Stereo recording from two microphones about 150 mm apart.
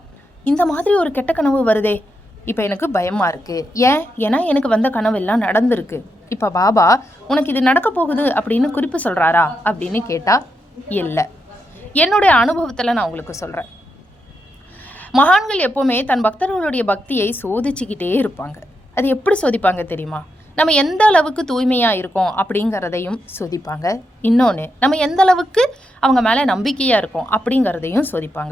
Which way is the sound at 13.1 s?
15° left (ahead or behind).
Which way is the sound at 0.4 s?
10° left (ahead or behind).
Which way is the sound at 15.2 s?
5° left (ahead or behind).